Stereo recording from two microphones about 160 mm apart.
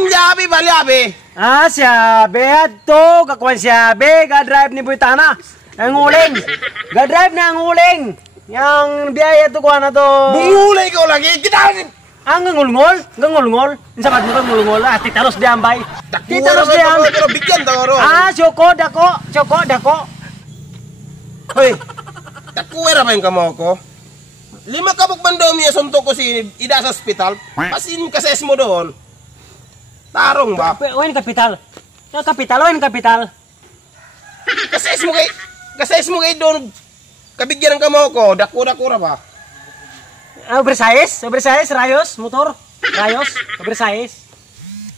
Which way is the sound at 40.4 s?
Centre (ahead or behind).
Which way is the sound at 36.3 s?
10° left (ahead or behind).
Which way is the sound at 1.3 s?
10° left (ahead or behind).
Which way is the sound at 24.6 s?
30° right (ahead or behind).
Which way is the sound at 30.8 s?
30° left (ahead or behind).